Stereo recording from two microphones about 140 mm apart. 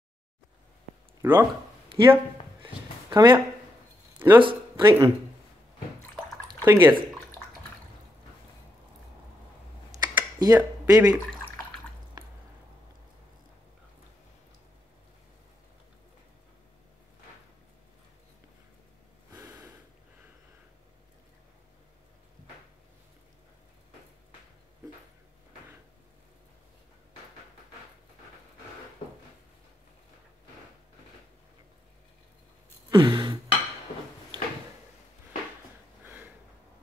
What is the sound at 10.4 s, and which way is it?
Speech, 30° right (ahead or behind).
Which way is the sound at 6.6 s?
15° right (ahead or behind).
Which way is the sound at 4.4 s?
35° right (ahead or behind).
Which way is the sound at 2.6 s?
30° right (ahead or behind).